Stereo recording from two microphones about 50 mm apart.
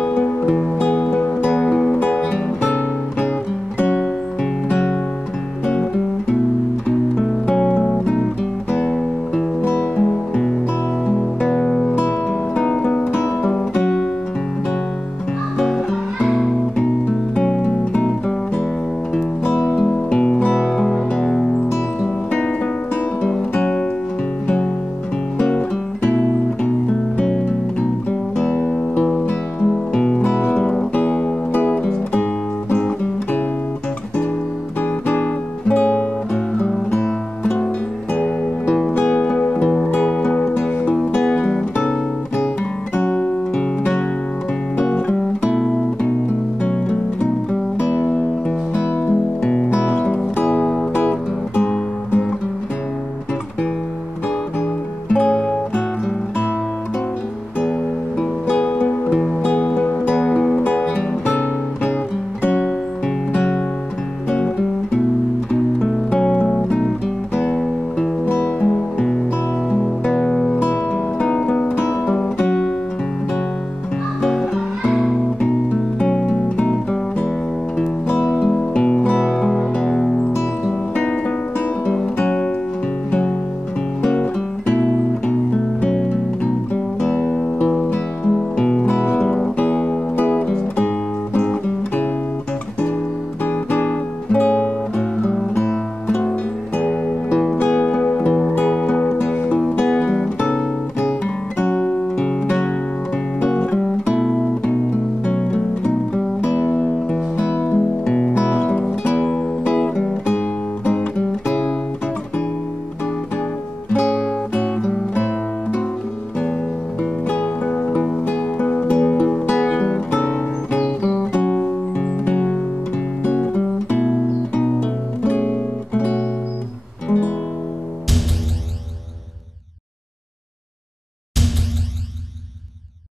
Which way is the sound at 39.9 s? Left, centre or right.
Left.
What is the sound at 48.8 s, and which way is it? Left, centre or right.
Music, left.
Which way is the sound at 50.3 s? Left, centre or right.
Left.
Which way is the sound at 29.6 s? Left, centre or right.
Centre.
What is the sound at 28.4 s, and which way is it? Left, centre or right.
Music, left.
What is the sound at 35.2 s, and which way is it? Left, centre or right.
Music, left.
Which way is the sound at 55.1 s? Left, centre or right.
Centre.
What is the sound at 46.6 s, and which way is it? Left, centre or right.
Music, left.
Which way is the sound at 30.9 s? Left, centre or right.
Left.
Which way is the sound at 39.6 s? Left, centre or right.
Centre.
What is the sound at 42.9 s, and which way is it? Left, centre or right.
Guitar, left.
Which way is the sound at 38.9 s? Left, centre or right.
Left.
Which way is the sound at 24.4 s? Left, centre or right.
Left.